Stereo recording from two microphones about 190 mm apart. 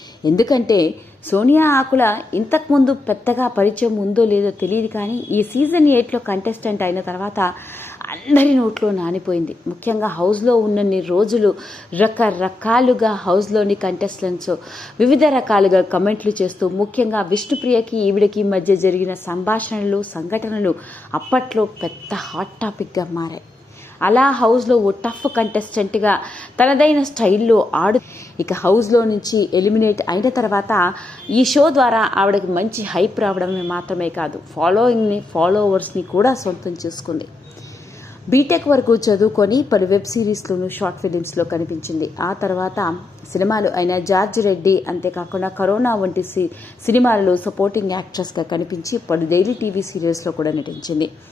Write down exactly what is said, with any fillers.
ఎందుకంటే సోనియా ఆకుల ఇంతకుముందు పెద్దగా పరిచయం ఉందో లేదో తెలియదు, కానీ ఈ సీజన్ ఎయిట్లో కంటెస్టెంట్ అయిన తర్వాత అందరి నోట్లో నానిపోయింది. ముఖ్యంగా హౌస్లో ఉన్నన్ని రోజులు రకరకాలుగా హౌస్లోని కంటెస్టెంట్స్ వివిధ రకాలుగా కమెంట్లు చేస్తూ, ముఖ్యంగా విష్ణుప్రియకి ఈవిడకి మధ్య జరిగిన సంభాషణలు సంఘటనలు అప్పట్లో పెద్ద హాట్ టాపిక్గా మారాయి. అలా హౌస్లో ఓ టఫ్ కంటెస్టెంట్గా తనదైన స్టైల్లో ఆడు ఇక హౌస్లో నుంచి ఎలిమినేట్ అయిన తర్వాత ఈ షో ద్వారా ఆవిడకి మంచి హైప్ రావడమే మాత్రమే కాదు, ఫాలోయింగ్ని ఫాలోవర్స్ని కూడా సొంతం చేసుకుంది. బీటెక్ వరకు చదువుకొని పలు వెబ్ సిరీస్లోను షార్ట్ ఫిలిమ్స్లో కనిపించింది. ఆ తర్వాత సినిమాలు అయిన జార్జ్ రెడ్డి, అంతేకాకుండా కరోనా వంటి సినిమాల్లో సపోర్టింగ్ యాక్ట్రెస్గా కనిపించి పలు డైలీ టీవీ సీరియల్స్లో కూడా నటించింది.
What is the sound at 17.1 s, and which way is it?
A woman's voice, 5° left (ahead or behind).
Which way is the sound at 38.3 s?
15° left (ahead or behind).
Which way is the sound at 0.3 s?
20° left (ahead or behind).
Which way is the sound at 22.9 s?
20° left (ahead or behind).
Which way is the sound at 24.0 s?
5° left (ahead or behind).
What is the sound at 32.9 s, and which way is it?
A woman's voice, centre (ahead or behind).